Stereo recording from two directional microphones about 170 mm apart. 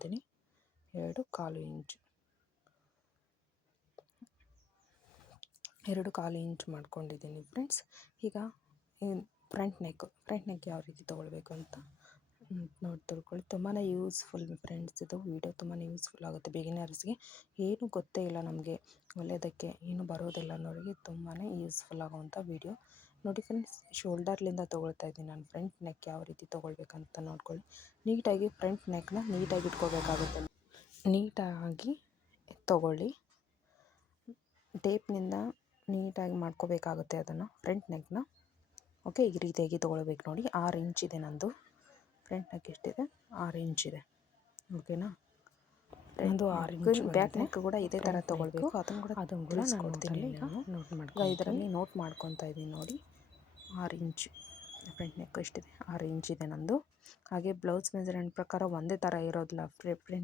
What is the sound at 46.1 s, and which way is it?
A woman's voice, 20° left (ahead or behind).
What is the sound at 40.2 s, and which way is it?
Speech, 15° left (ahead or behind).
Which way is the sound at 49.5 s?
15° left (ahead or behind).